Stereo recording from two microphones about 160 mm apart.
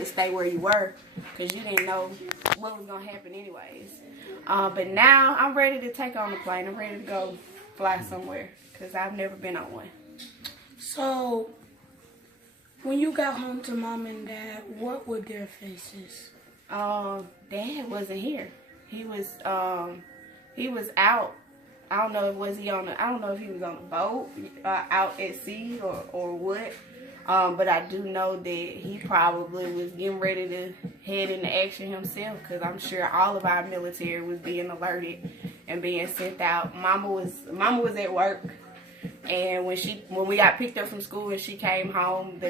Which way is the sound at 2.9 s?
15° right (ahead or behind).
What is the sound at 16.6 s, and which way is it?
A woman's voice, 15° right (ahead or behind).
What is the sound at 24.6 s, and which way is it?
A woman's voice, 15° right (ahead or behind).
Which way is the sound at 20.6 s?
15° right (ahead or behind).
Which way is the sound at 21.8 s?
20° right (ahead or behind).